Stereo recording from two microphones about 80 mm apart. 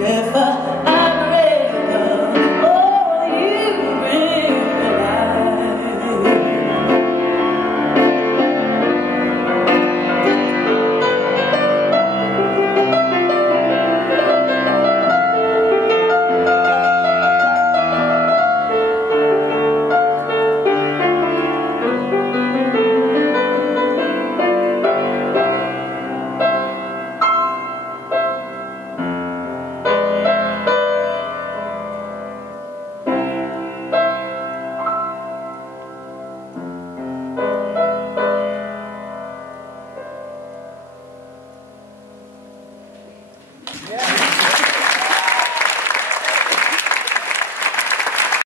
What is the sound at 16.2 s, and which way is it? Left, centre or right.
Music, right.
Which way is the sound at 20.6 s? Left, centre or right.
Left.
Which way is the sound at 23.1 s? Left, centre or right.
Right.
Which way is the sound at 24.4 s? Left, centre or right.
Left.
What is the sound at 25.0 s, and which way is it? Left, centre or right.
Music, right.